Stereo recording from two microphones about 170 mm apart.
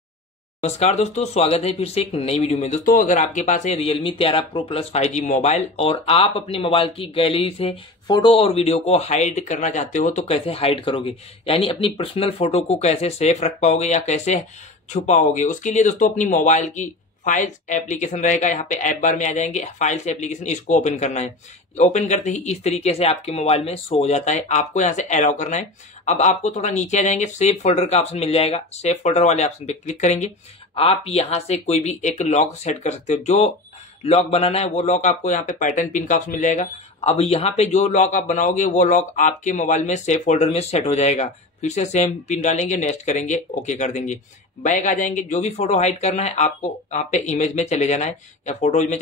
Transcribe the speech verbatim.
नमस्कार दोस्तों, स्वागत है फिर से एक नई वीडियो में। दोस्तों अगर आपके पास है Realme तेरह Pro Plus five G mobile और आप अपने मोबाइल की गैलरी से फोटो और वीडियो को हाइड करना चाहते हो तो कैसे हाइड करोगे, यानी अपनी पर्सनल फोटो को कैसे सेफ रख पाओगे या कैसे छुपाओगे। उसके लिए दोस्तों अपनी मोबाइल की फाइल्स एप्लीकेशन रहेगा, यहाँ पे ऐप बार में आ जाएंगे फाइल्स एप्लीकेशन, इसको ओपन करना है। ओपन करते ही इस तरीके से आपके मोबाइल में शो हो जाता है, आपको यहाँ से अलाउ करना है। अब आपको थोड़ा नीचे आ जाएंगे, सेव फोल्डर का ऑप्शन मिल जाएगा, सेव फोल्डर वाले ऑप्शन पे क्लिक करेंगे। आप यहाँ से कोई भी एक लॉक सेट कर सकते हो, जो लॉक बनाना है वो लॉक आपको यहाँ पे पैटर्न पिन का ऑप्शन मिल जाएगा। अब यहाँ पे जो लॉक आप बनाओगे वो लॉक आपके मोबाइल में सेव फोल्डर में सेट हो जाएगा। फिर से सेम पिन डालेंगे, नेक्स्ट करेंगे, ओके कर देंगे, बैक आ जाएंगे। जो भी फोटो हाइड करना है आपको यहाँ पे इमेज में चले जाना है या फोटोज में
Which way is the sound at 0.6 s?
40° left (ahead or behind).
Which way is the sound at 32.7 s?
40° left (ahead or behind).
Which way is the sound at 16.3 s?
45° left (ahead or behind).